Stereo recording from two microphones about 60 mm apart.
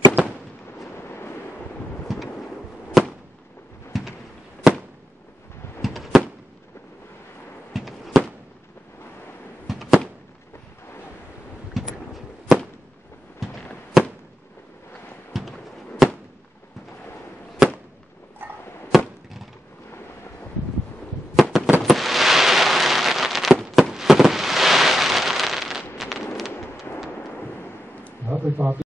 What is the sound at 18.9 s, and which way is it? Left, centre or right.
Chop, centre.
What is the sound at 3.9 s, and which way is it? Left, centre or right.
Bird, centre.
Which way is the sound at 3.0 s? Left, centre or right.
Centre.